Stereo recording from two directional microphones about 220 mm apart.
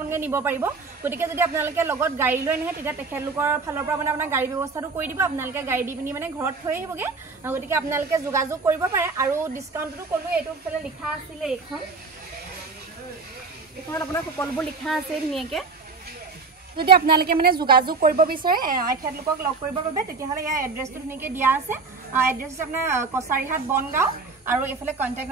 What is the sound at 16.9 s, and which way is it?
Speech, 45° right (ahead or behind).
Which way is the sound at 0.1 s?
10° right (ahead or behind).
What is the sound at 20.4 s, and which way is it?
Speech, 15° right (ahead or behind).